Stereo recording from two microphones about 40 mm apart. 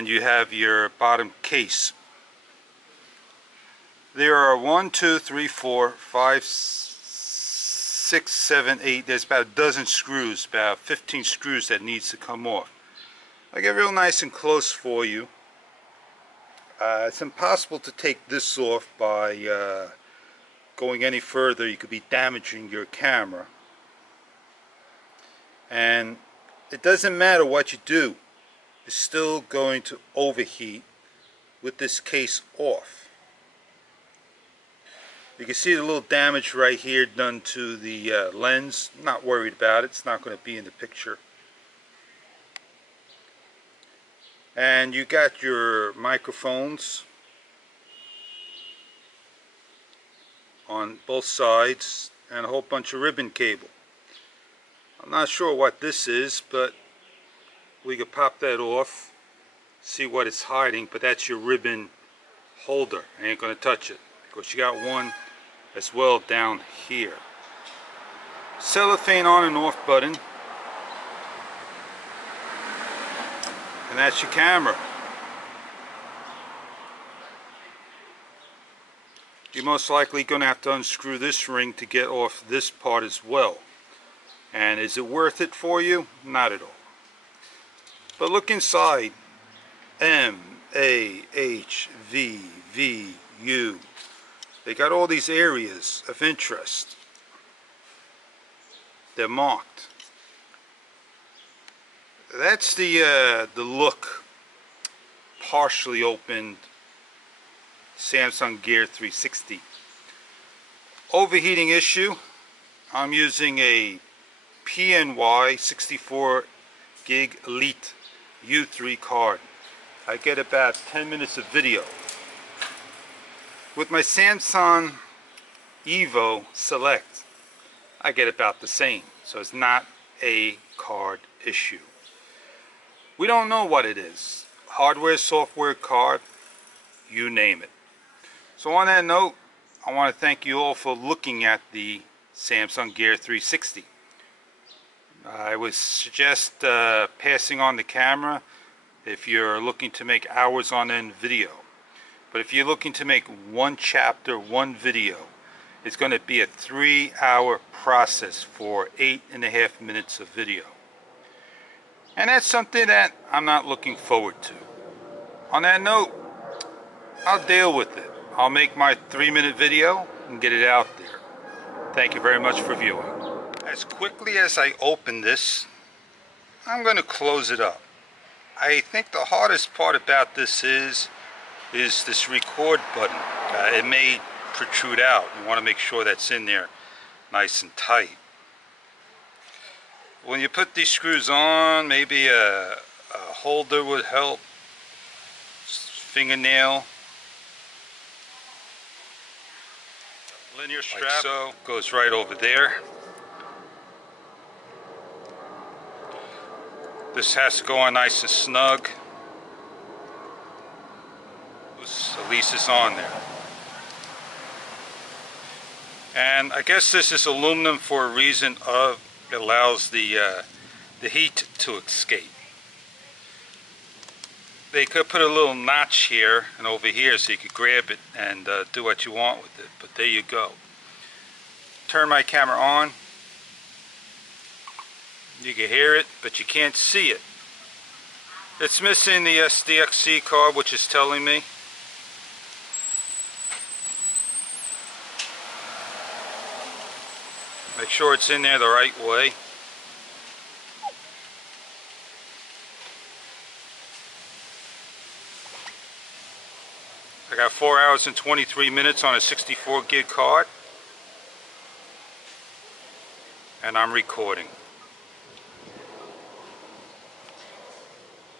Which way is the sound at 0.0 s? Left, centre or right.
Centre.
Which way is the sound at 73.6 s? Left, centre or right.
Right.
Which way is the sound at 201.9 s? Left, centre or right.
Centre.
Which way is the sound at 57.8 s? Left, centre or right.
Right.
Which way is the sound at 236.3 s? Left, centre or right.
Left.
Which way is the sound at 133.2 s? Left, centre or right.
Right.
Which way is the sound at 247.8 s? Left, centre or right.
Left.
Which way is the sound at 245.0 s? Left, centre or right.
Centre.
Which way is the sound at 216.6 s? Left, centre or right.
Left.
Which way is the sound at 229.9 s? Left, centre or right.
Left.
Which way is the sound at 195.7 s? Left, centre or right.
Left.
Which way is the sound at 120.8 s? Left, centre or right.
Right.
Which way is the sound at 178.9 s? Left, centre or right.
Left.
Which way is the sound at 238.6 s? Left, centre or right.
Left.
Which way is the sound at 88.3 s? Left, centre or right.
Right.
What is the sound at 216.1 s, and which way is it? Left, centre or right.
Speech, centre.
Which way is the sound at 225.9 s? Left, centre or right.
Left.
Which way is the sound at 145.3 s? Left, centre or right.
Right.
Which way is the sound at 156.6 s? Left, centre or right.
Right.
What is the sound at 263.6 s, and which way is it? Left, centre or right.
Speech, centre.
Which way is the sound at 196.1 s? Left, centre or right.
Centre.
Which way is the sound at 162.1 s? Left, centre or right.
Right.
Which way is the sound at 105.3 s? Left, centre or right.
Right.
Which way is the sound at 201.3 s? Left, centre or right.
Left.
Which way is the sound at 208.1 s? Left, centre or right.
Left.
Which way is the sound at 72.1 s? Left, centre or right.
Right.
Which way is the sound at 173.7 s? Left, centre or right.
Left.